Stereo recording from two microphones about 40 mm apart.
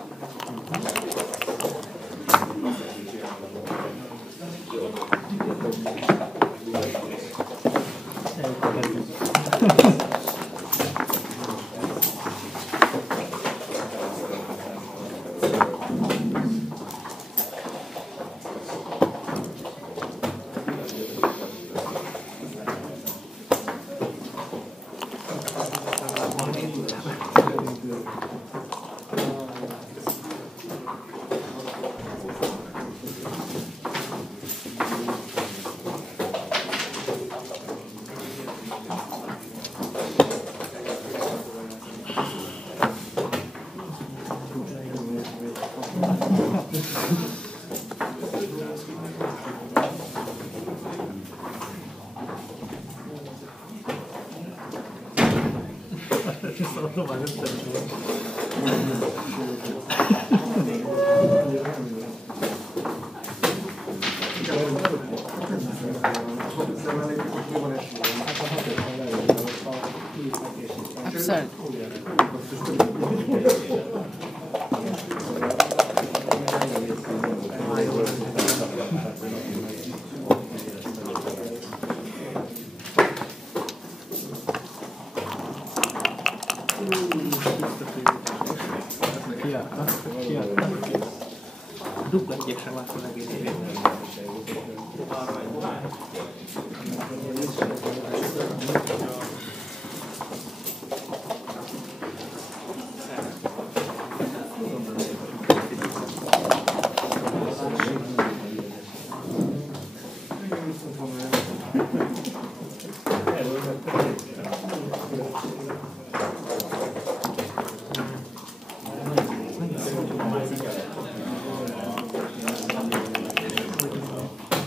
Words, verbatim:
너무 많았다. 학살. Kiadta, kiadta. Dupla egyesem azt az egész évét.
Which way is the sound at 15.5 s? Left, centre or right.
Centre.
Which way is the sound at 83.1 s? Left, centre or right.
Centre.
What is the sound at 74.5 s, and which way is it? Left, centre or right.
Bird, centre.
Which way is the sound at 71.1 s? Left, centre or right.
Centre.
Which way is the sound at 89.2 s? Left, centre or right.
Centre.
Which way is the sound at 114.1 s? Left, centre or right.
Centre.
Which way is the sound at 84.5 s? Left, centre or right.
Centre.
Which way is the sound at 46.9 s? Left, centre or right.
Left.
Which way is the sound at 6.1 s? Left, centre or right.
Left.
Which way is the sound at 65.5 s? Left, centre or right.
Centre.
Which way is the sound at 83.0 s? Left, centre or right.
Left.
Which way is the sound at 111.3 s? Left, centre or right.
Centre.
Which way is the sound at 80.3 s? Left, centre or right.
Left.